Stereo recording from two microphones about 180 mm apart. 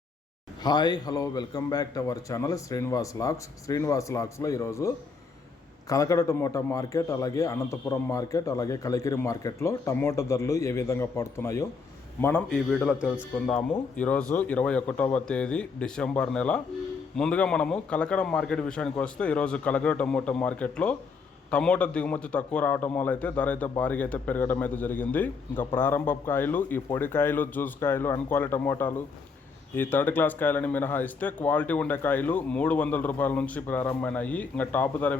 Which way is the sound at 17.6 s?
5° left (ahead or behind).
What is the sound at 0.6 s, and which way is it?
A man's voice, 25° left (ahead or behind).